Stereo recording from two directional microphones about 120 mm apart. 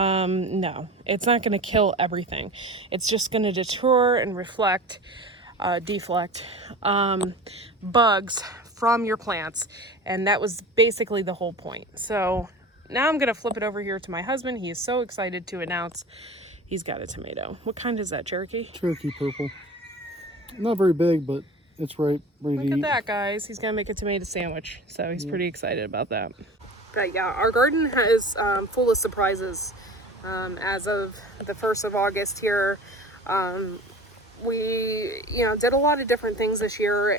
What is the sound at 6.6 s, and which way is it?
Speech, 60° right (ahead or behind).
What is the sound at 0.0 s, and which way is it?
A woman's voice, 50° right (ahead or behind).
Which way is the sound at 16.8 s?
70° right (ahead or behind).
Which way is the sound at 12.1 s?
25° right (ahead or behind).